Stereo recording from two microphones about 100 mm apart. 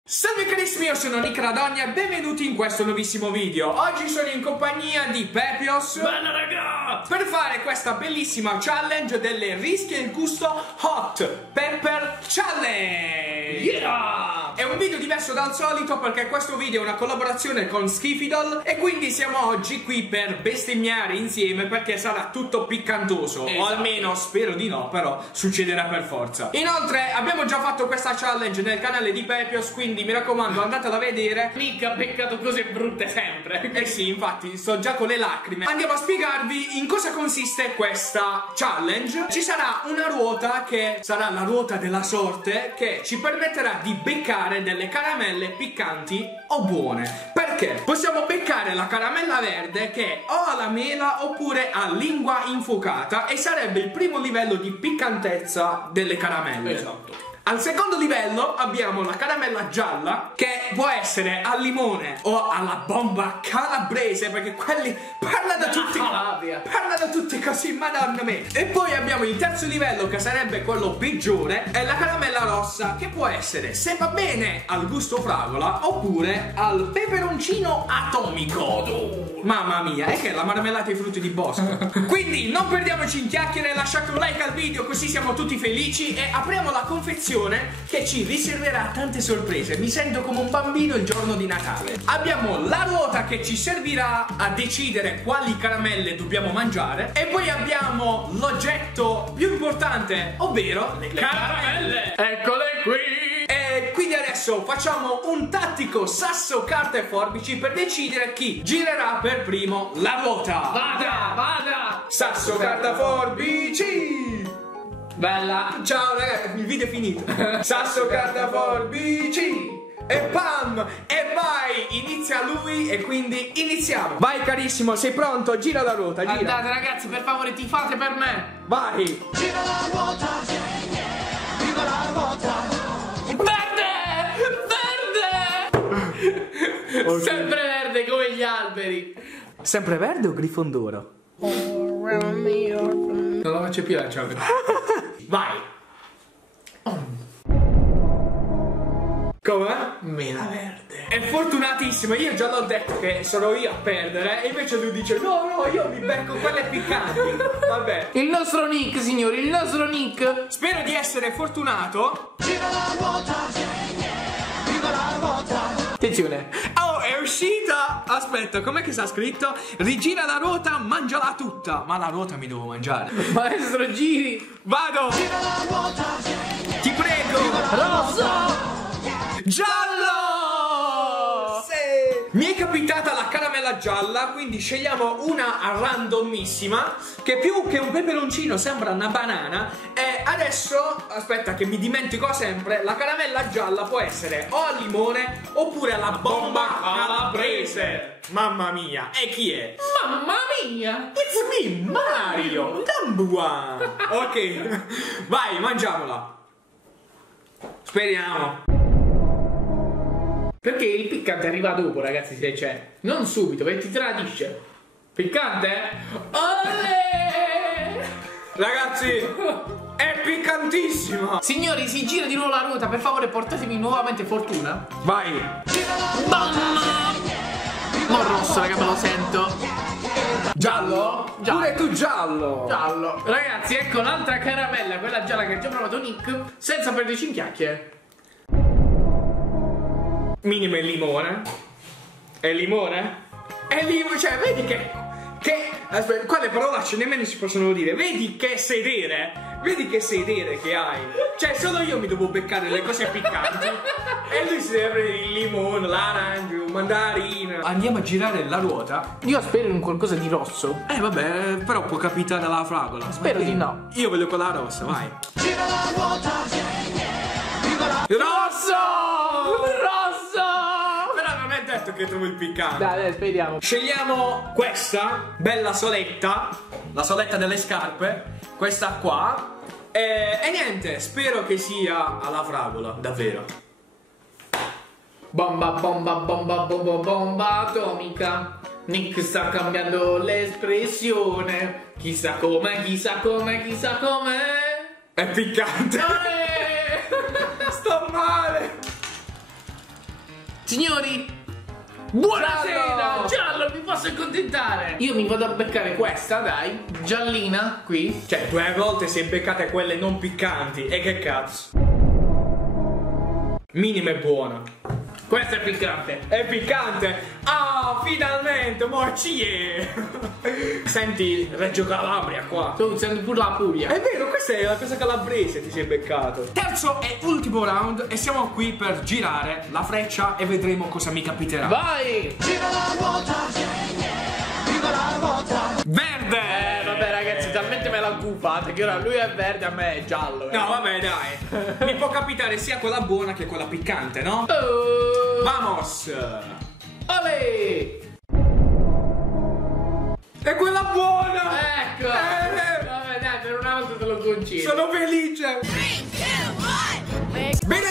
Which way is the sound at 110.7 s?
15° left (ahead or behind).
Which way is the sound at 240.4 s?
15° right (ahead or behind).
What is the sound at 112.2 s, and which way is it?
Speech, 5° right (ahead or behind).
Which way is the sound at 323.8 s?
10° right (ahead or behind).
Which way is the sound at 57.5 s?
5° right (ahead or behind).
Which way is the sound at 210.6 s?
15° left (ahead or behind).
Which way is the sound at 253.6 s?
10° left (ahead or behind).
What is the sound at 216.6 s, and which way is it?
Music, centre (ahead or behind).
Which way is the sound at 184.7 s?
5° right (ahead or behind).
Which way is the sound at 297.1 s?
15° left (ahead or behind).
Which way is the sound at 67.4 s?
Centre (ahead or behind).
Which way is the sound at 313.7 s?
5° right (ahead or behind).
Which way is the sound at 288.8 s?
15° left (ahead or behind).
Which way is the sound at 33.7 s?
5° right (ahead or behind).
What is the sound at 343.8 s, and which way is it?
A man's voice, centre (ahead or behind).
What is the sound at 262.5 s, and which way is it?
Speech, 5° left (ahead or behind).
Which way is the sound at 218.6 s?
Centre (ahead or behind).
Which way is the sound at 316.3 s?
5° right (ahead or behind).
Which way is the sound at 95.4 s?
Centre (ahead or behind).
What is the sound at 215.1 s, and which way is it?
Speech, 15° left (ahead or behind).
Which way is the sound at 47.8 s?
5° right (ahead or behind).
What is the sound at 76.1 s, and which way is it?
Speech, centre (ahead or behind).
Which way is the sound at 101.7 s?
15° left (ahead or behind).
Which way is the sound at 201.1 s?
Centre (ahead or behind).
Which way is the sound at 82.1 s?
5° right (ahead or behind).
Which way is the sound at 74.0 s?
Centre (ahead or behind).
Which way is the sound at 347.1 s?
15° left (ahead or behind).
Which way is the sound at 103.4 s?
Centre (ahead or behind).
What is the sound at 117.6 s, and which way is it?
Speech, centre (ahead or behind).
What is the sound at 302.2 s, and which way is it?
Speech, centre (ahead or behind).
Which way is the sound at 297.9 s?
5° right (ahead or behind).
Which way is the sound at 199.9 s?
15° left (ahead or behind).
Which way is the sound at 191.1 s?
Centre (ahead or behind).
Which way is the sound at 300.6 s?
Centre (ahead or behind).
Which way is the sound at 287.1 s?
15° left (ahead or behind).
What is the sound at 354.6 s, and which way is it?
Music, centre (ahead or behind).